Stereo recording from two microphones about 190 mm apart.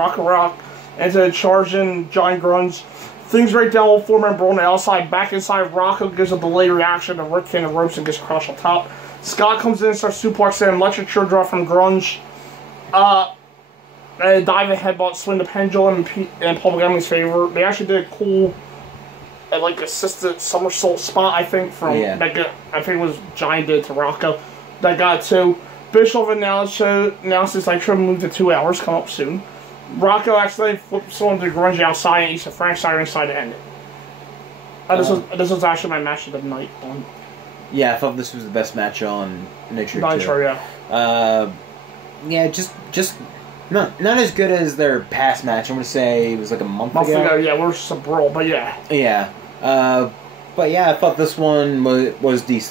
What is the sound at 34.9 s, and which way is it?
Speech, 20° left (ahead or behind).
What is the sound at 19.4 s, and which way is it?
Speech, 20° left (ahead or behind).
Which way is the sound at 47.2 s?
20° left (ahead or behind).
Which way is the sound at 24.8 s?
15° left (ahead or behind).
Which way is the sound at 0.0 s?
15° left (ahead or behind).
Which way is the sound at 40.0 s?
20° left (ahead or behind).